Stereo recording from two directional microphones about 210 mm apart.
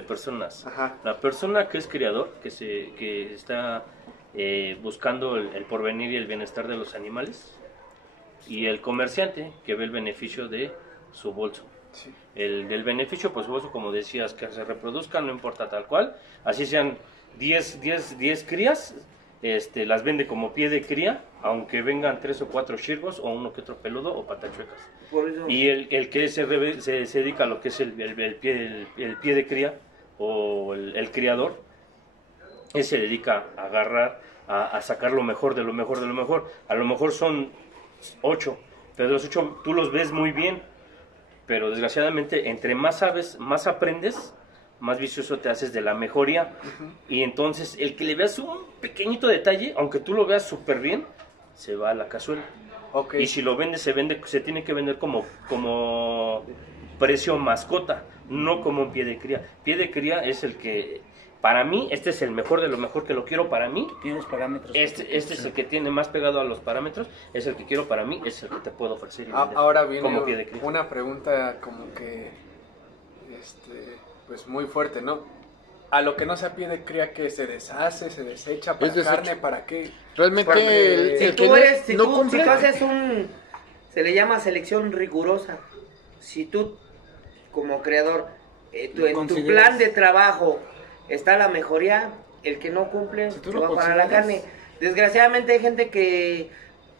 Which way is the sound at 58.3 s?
15° right (ahead or behind).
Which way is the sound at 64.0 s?
Centre (ahead or behind).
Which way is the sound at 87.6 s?
50° right (ahead or behind).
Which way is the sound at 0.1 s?
15° right (ahead or behind).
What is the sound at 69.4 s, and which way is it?
A man's voice, 20° left (ahead or behind).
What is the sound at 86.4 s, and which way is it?
Speech, 55° right (ahead or behind).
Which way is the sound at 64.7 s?
20° right (ahead or behind).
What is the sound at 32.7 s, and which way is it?
Speech, 15° right (ahead or behind).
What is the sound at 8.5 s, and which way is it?
Speech, 10° right (ahead or behind).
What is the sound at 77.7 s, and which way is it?
Speech, 20° left (ahead or behind).